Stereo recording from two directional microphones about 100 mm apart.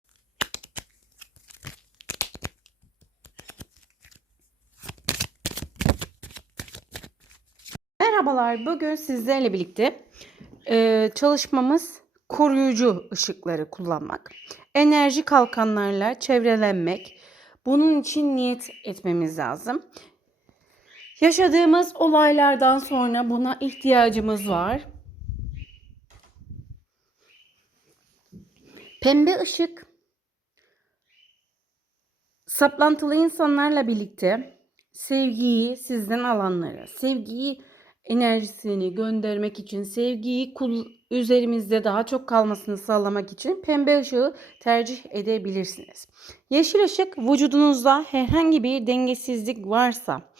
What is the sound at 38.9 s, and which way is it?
Speech, 5° left (ahead or behind).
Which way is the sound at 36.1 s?
20° right (ahead or behind).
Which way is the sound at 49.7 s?
25° right (ahead or behind).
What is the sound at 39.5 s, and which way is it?
Speech, 45° left (ahead or behind).